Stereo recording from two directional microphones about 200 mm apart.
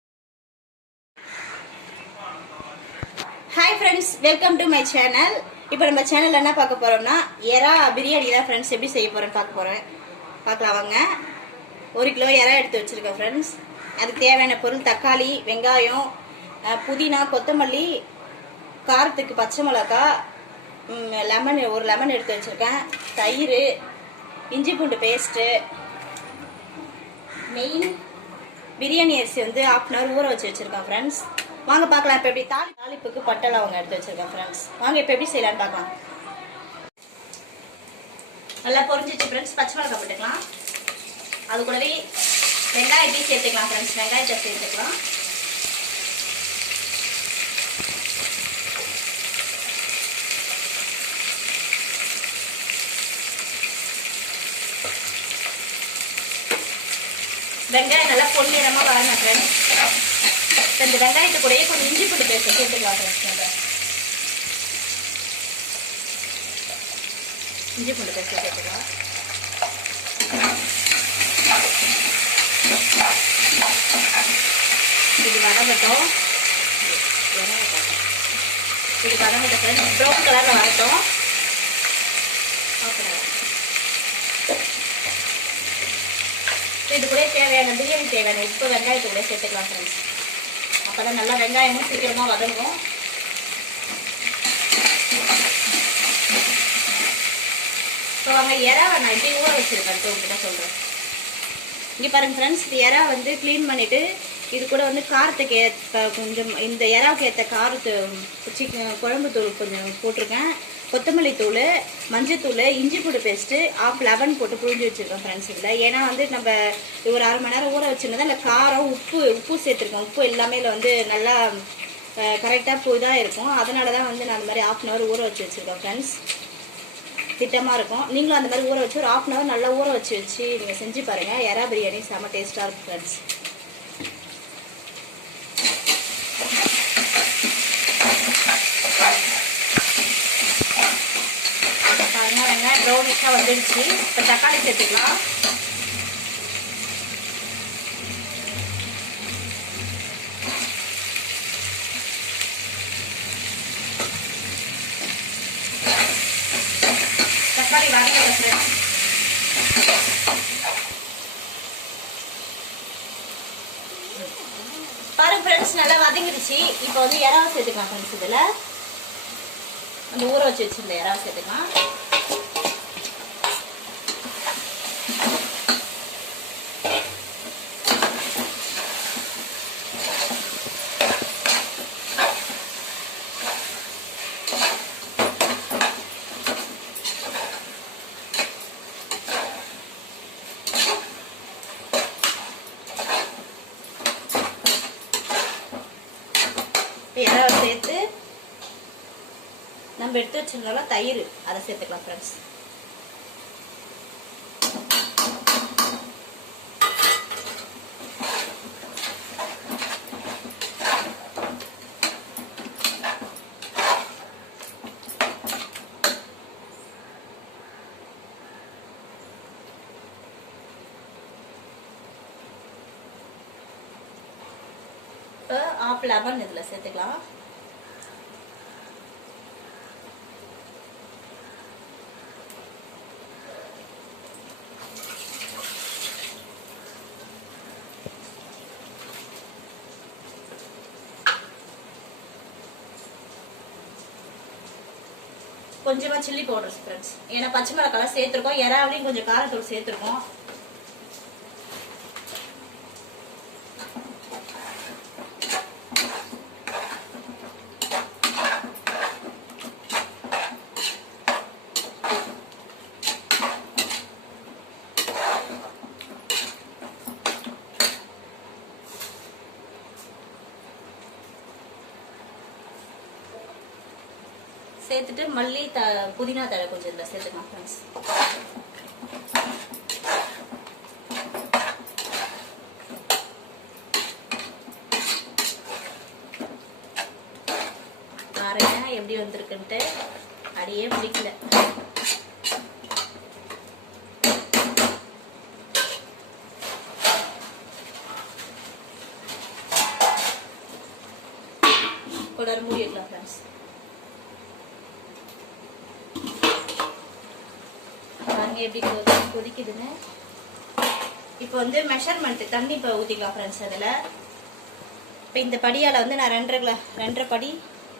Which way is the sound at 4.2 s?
50° right (ahead or behind).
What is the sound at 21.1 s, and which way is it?
A woman's voice, 55° right (ahead or behind).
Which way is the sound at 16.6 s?
55° right (ahead or behind).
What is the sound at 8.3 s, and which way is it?
A woman's voice, 60° right (ahead or behind).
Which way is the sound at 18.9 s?
55° right (ahead or behind).